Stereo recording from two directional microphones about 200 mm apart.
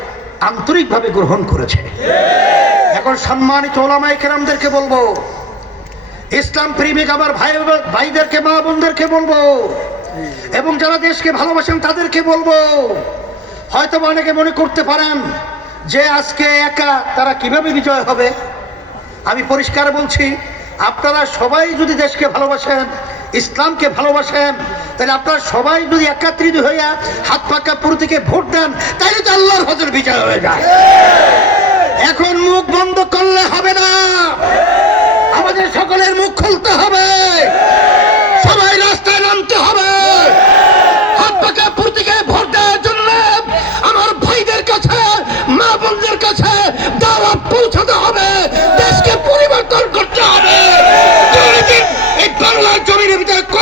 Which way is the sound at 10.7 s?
60° right (ahead or behind).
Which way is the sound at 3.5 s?
65° right (ahead or behind).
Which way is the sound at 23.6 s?
65° right (ahead or behind).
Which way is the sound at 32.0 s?
70° right (ahead or behind).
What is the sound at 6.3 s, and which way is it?
A man's voice, 65° right (ahead or behind).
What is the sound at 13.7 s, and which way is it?
A man's voice, 65° right (ahead or behind).